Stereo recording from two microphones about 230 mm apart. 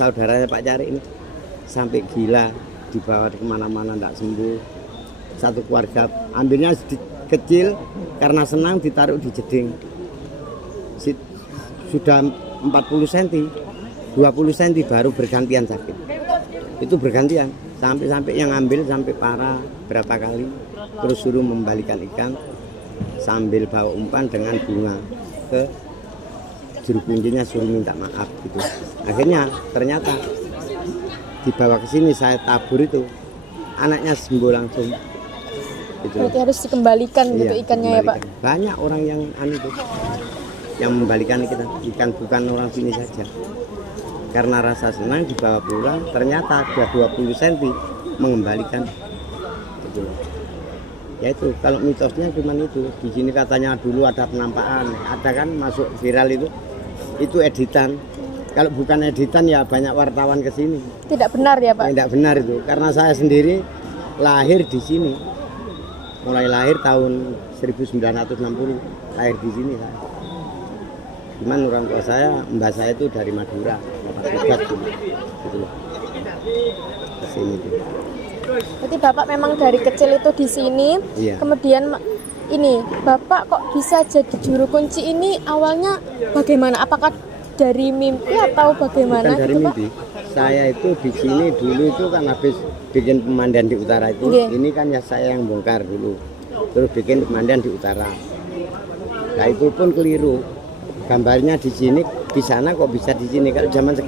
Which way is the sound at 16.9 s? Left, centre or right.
Left.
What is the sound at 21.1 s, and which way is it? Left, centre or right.
A man's voice, left.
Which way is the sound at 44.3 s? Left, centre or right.
Left.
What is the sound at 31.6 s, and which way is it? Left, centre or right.
A man's voice, left.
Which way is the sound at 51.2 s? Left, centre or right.
Left.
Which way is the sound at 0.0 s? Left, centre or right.
Left.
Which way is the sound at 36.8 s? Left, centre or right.
Centre.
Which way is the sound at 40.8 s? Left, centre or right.
Left.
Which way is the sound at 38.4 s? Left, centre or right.
Left.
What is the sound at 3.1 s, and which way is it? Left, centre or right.
Speech, left.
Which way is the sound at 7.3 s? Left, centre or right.
Left.